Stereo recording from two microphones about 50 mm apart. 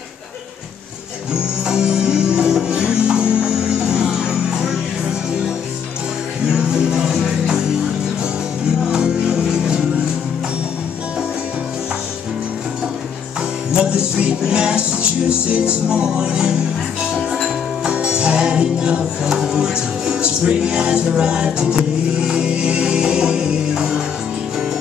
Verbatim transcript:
Another sweet Massachusetts morning, had enough of winter. Spring has arrived today.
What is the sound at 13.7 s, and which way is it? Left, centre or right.
Music, centre.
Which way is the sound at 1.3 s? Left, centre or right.
Centre.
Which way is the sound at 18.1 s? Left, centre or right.
Centre.